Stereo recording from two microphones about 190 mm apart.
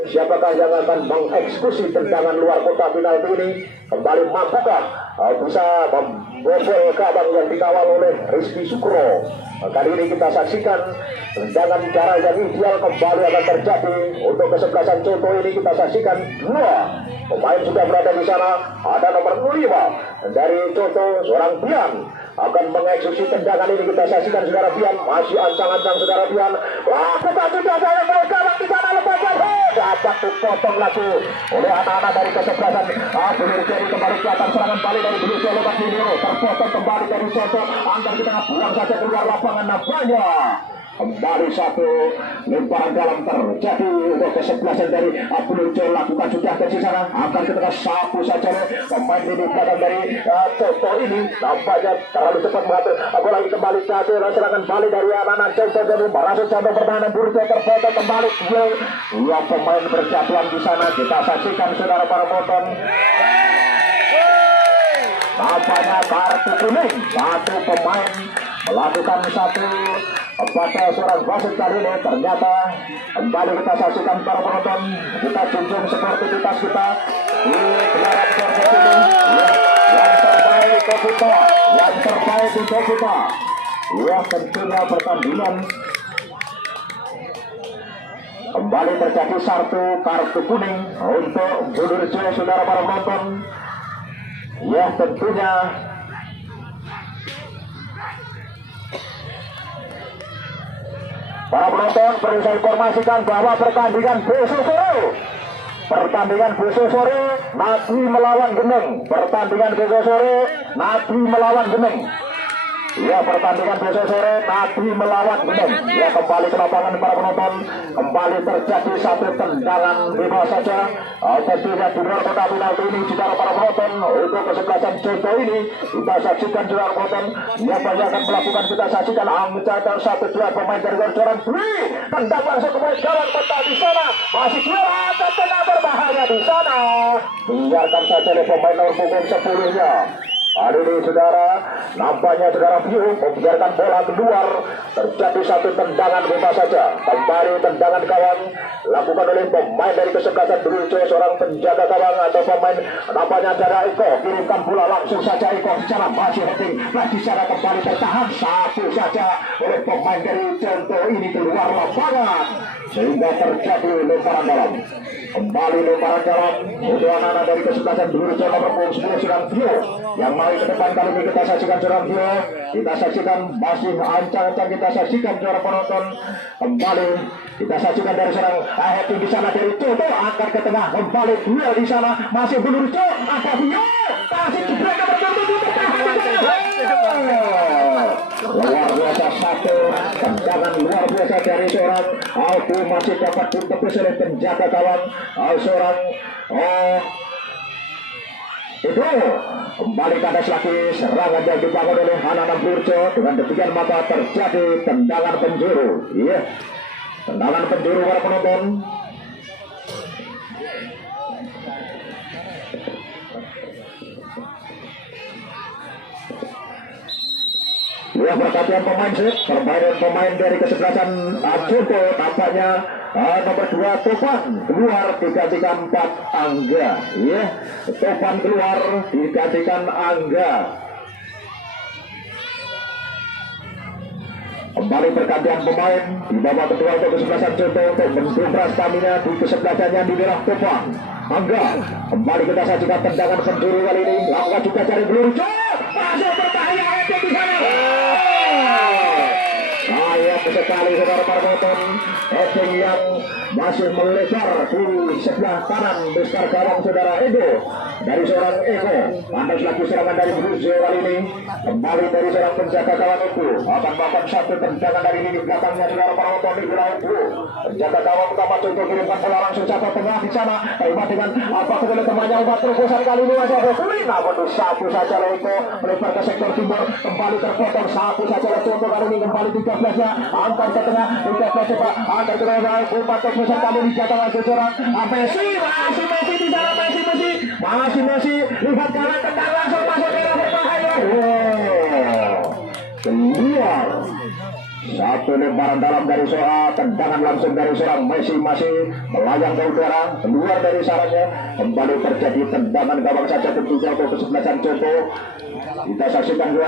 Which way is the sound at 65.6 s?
60° right (ahead or behind).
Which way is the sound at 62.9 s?
60° right (ahead or behind).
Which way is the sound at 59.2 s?
15° left (ahead or behind).